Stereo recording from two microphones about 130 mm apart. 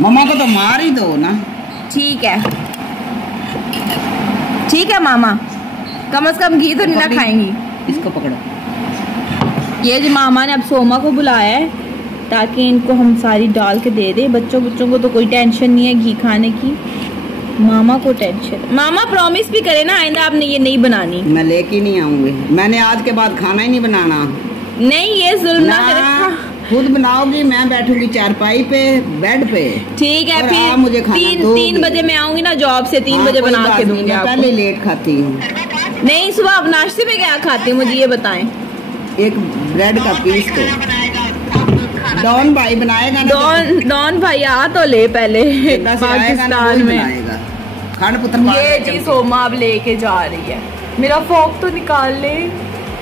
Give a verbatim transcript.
मामा को तो मार ही दो ना। ठीक है ठीक है मामा, कम से कम घी तो नहीं ना खाएंगी। इसको पकड़ो। ये जी मामा ने अब सोमा को बुलाया है ताकि इनको हम सारी डाल के दे दे। बच्चों बच्चों को तो कोई टेंशन नहीं है घी खाने की, मामा को टेंशन। मामा प्रॉमिस भी करे ना आइंदा आपने ये नहीं बनानी। मैं लेके नहीं आऊंगी, मैंने आज के बाद खाना ही नहीं बनाना। नहीं ये जुल्म ना करे, खुद बनाओगी, मैं बैठूंगी चारपाई पे बेड पे। ठीक है फिर मुझे खाना तीन तीन बजे मैं आऊंगी ना जॉब से, तीन बजे बना के दूंगी आपको। पहले लेट खाती हूँ। नहीं सुबह आप नाश्ते में क्या खाती हूँ मुझे ये बताएं। एक ब्रेड का पीस तो डॉन भाई बनाएगा ना। डॉन डॉन भाई आ तो ले पहले पाकिस्तान में खान पुत्र। ये जी सोमा अब लेके जा रही है, मेरा फोक तो निकाल ले।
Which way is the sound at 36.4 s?
15° left (ahead or behind).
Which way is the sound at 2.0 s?
20° left (ahead or behind).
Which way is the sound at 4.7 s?
20° left (ahead or behind).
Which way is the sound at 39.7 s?
70° left (ahead or behind).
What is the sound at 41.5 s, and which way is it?
Boat, 40° left (ahead or behind).